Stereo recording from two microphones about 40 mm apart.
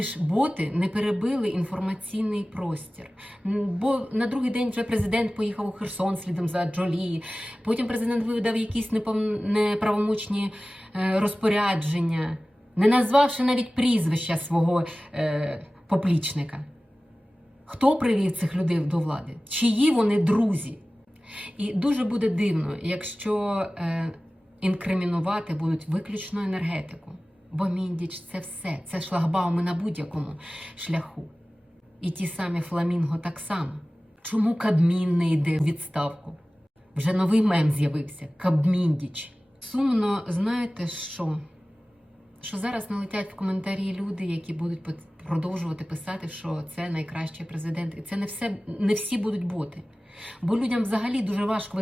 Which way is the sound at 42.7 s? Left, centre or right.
Right.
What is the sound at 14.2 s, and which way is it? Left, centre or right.
Speech, right.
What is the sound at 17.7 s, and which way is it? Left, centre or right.
A woman's voice, right.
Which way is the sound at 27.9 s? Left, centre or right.
Right.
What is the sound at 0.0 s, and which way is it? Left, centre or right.
Speech, right.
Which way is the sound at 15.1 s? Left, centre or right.
Right.